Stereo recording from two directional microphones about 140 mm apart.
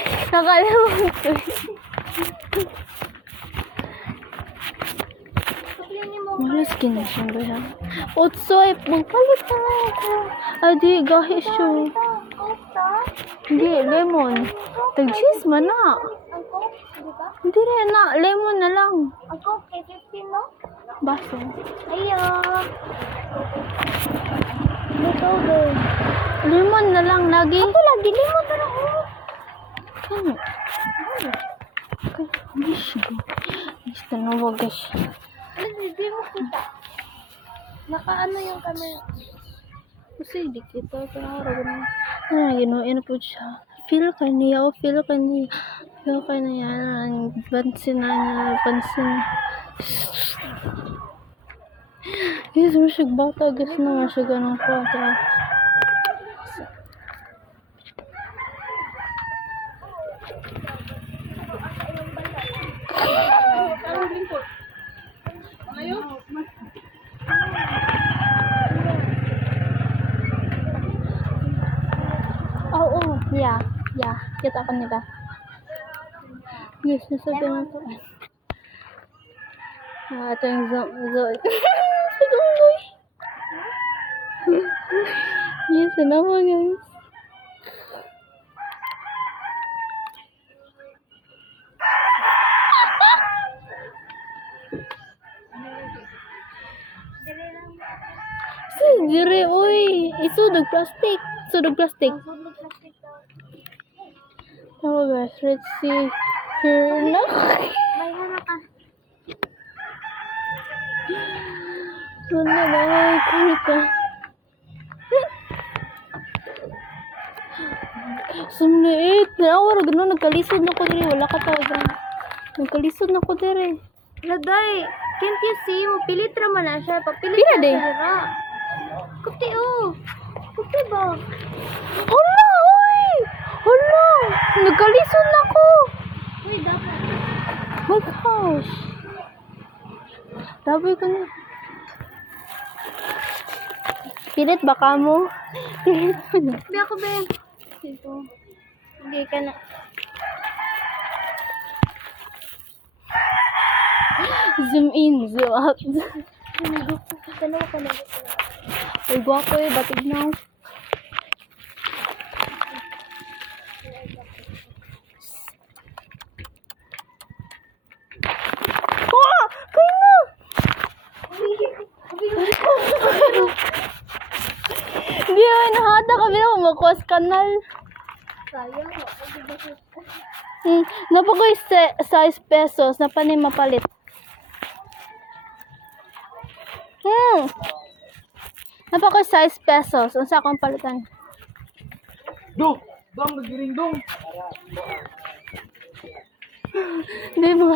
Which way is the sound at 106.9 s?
30° left (ahead or behind).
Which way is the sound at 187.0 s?
90° left.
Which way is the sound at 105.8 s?
30° left (ahead or behind).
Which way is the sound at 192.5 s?
40° left (ahead or behind).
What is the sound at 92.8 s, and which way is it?
Chicken, 40° left (ahead or behind).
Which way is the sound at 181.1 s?
55° left (ahead or behind).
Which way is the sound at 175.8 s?
10° left (ahead or behind).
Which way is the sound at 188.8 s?
70° left (ahead or behind).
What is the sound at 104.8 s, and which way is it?
A woman's voice, 35° left (ahead or behind).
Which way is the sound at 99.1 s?
75° left (ahead or behind).